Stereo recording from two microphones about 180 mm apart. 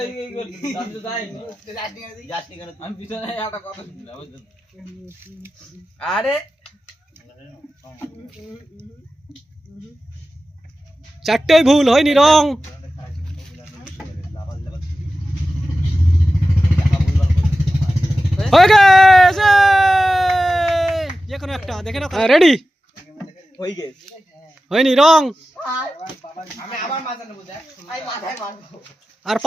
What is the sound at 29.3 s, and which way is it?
Speech, centre (ahead or behind).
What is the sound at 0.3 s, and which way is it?
Speech, 40° left (ahead or behind).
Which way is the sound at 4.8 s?
Centre (ahead or behind).